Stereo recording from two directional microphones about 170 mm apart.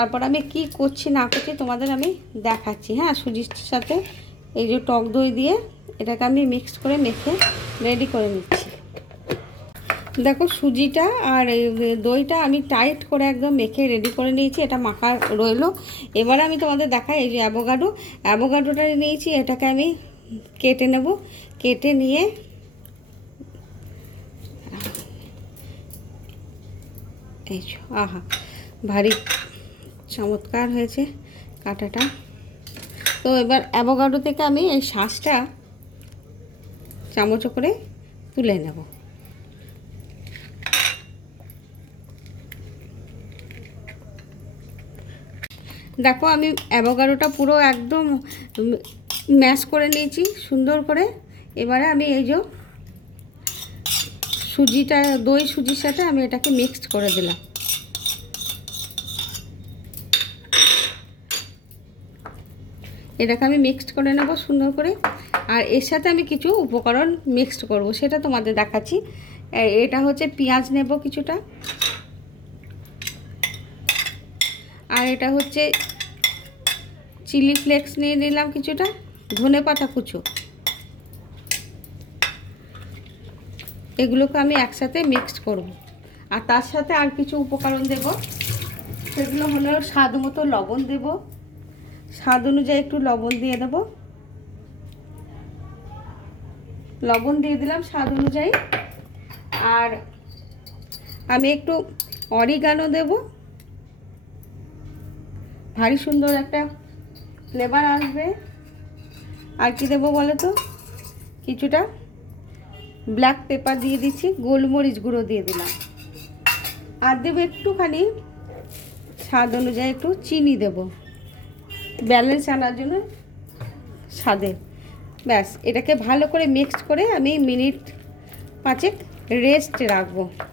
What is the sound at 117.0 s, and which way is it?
A woman's voice, 55° left (ahead or behind).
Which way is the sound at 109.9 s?
50° left (ahead or behind).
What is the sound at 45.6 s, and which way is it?
A woman's voice, 60° left (ahead or behind).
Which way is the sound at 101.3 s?
60° left (ahead or behind).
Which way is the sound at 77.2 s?
60° left (ahead or behind).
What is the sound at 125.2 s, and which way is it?
A woman's voice, 55° left (ahead or behind).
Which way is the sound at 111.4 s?
55° left (ahead or behind).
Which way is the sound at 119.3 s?
60° left (ahead or behind).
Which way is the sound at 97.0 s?
40° left (ahead or behind).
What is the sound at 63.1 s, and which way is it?
Speech, 70° left (ahead or behind).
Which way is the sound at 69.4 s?
60° left (ahead or behind).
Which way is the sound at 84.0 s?
65° left (ahead or behind).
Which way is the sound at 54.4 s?
70° left (ahead or behind).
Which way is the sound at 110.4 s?
75° left (ahead or behind).